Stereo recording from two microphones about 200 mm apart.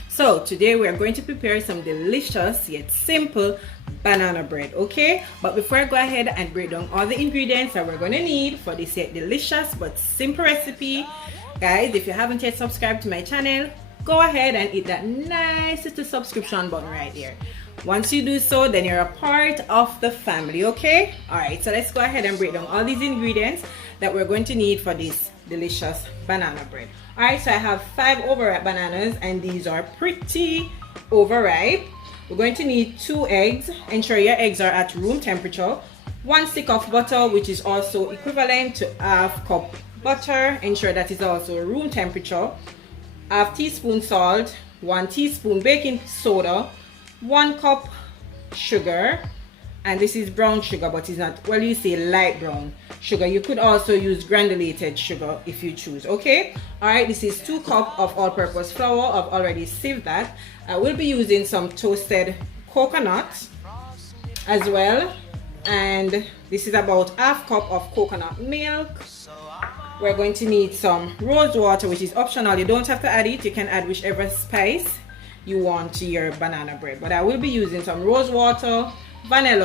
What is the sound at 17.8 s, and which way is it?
Speech, 45° right (ahead or behind).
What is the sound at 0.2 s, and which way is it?
Speech, 45° right (ahead or behind).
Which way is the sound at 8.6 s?
45° right (ahead or behind).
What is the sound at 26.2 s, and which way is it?
A woman's voice, 55° right (ahead or behind).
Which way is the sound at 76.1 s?
50° right (ahead or behind).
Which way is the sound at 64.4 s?
45° right (ahead or behind).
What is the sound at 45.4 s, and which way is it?
Speech, 45° right (ahead or behind).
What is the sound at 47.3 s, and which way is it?
Speech, 55° right (ahead or behind).